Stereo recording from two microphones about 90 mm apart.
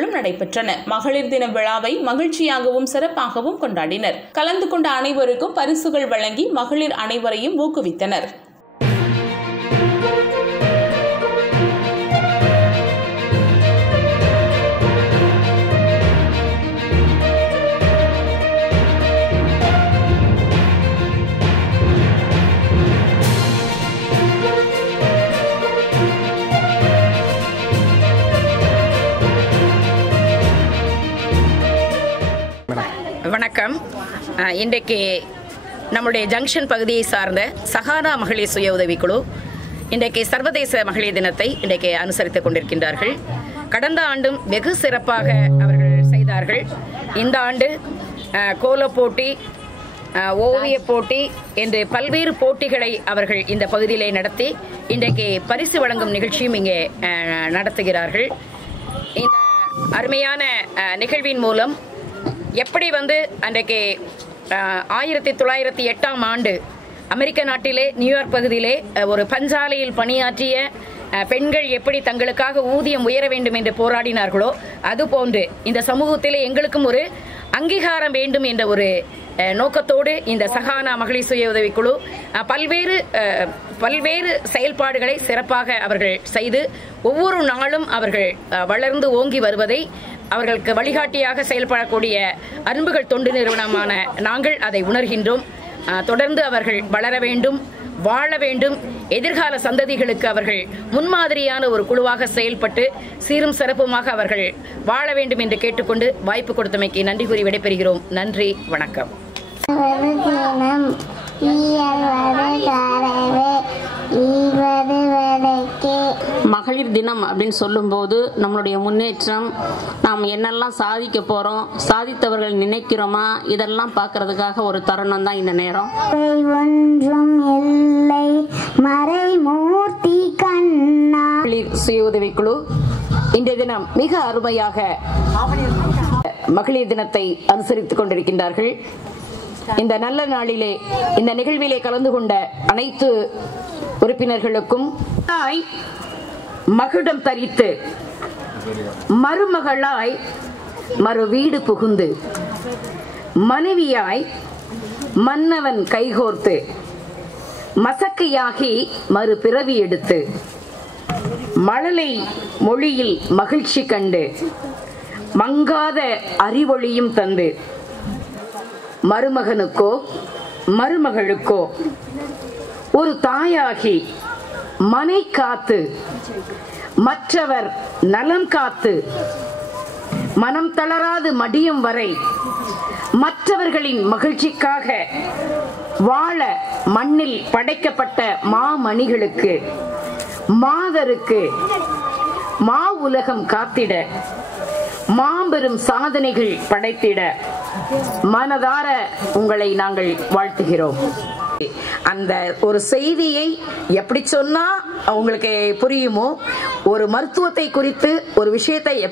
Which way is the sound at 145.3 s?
15° left (ahead or behind).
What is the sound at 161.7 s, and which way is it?
A woman's voice, 15° left (ahead or behind).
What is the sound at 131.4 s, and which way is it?
A woman's voice, 40° left (ahead or behind).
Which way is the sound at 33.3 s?
5° left (ahead or behind).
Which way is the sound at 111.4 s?
15° left (ahead or behind).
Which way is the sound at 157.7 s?
15° left (ahead or behind).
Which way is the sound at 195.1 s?
15° left (ahead or behind).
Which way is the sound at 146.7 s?
15° left (ahead or behind).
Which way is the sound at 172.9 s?
15° left (ahead or behind).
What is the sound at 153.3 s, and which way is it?
A woman's voice, 15° left (ahead or behind).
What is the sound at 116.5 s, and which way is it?
A woman's voice, 40° left (ahead or behind).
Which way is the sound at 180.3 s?
15° left (ahead or behind).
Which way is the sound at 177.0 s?
15° left (ahead or behind).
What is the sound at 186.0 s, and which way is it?
A woman's voice, 20° left (ahead or behind).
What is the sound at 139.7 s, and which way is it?
A woman's voice, 35° left (ahead or behind).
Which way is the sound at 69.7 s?
15° left (ahead or behind).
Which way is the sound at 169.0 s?
15° left (ahead or behind).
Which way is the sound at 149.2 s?
15° left (ahead or behind).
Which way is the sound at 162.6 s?
15° left (ahead or behind).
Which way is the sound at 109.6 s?
60° left (ahead or behind).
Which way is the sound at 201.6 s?
30° left (ahead or behind).